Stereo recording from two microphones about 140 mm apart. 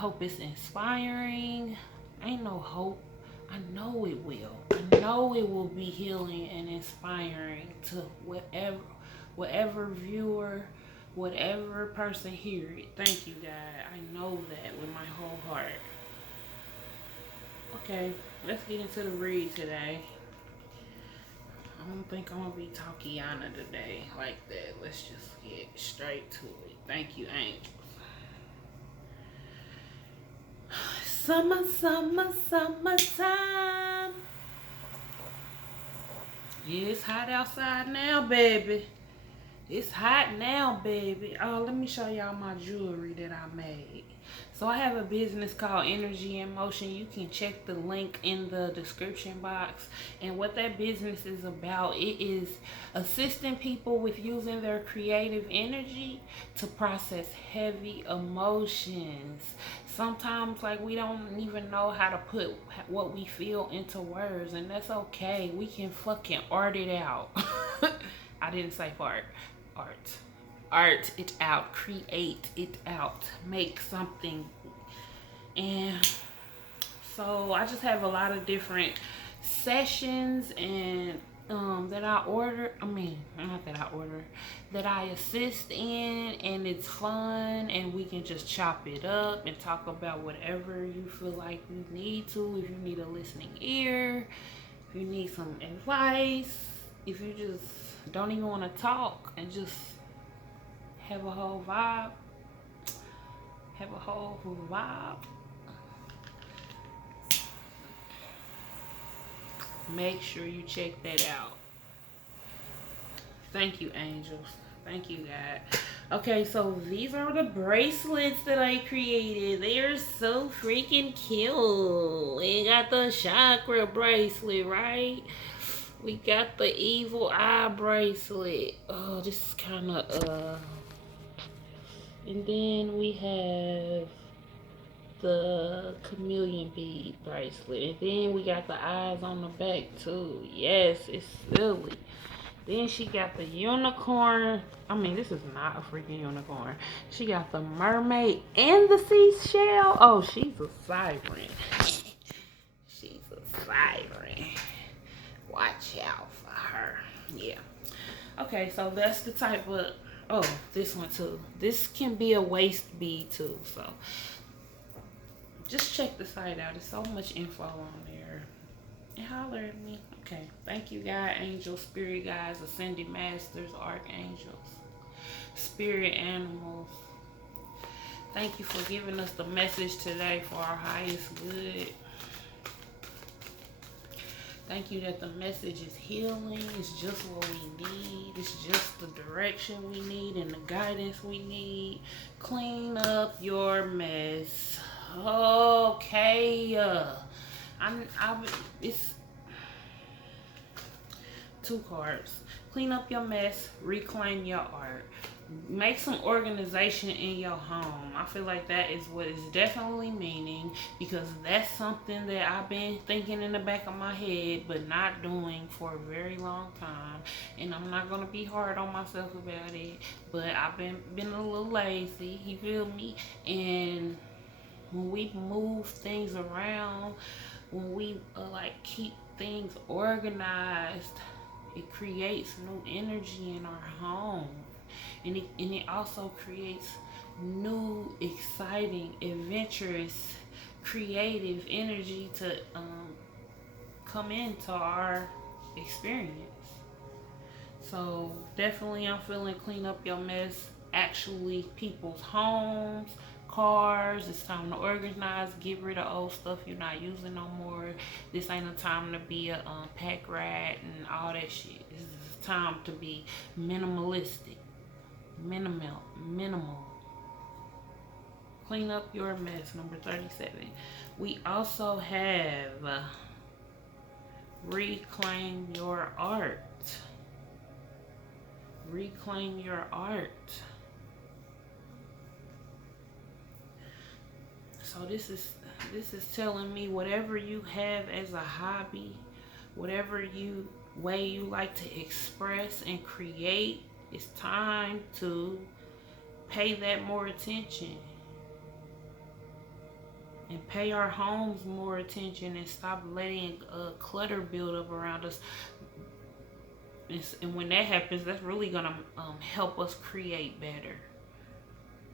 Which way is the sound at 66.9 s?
10° right (ahead or behind).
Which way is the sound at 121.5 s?
45° right (ahead or behind).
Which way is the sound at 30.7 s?
10° right (ahead or behind).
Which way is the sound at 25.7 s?
5° right (ahead or behind).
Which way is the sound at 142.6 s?
35° right (ahead or behind).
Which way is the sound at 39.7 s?
10° right (ahead or behind).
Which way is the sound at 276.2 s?
5° right (ahead or behind).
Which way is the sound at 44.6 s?
10° right (ahead or behind).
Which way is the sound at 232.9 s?
10° right (ahead or behind).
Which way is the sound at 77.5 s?
10° right (ahead or behind).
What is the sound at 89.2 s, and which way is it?
A woman's voice, 10° right (ahead or behind).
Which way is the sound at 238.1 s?
10° right (ahead or behind).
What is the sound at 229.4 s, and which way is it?
A woman's voice, 10° right (ahead or behind).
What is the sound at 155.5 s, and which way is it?
Speech, 15° right (ahead or behind).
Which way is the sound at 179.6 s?
15° right (ahead or behind).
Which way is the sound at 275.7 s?
30° right (ahead or behind).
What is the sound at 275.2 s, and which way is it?
Speech, 50° right (ahead or behind).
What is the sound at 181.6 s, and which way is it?
Speech, 10° right (ahead or behind).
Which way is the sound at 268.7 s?
5° right (ahead or behind).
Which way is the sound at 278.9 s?
20° right (ahead or behind).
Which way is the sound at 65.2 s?
10° right (ahead or behind).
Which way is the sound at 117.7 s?
5° right (ahead or behind).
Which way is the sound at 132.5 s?
45° right (ahead or behind).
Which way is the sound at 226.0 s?
10° right (ahead or behind).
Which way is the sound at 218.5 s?
20° right (ahead or behind).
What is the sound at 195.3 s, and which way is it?
Speech, 15° right (ahead or behind).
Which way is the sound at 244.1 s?
10° right (ahead or behind).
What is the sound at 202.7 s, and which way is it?
Speech, 10° right (ahead or behind).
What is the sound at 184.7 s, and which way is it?
Speech, 15° right (ahead or behind).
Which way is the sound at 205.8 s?
15° right (ahead or behind).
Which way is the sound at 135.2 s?
40° right (ahead or behind).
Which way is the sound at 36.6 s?
5° right (ahead or behind).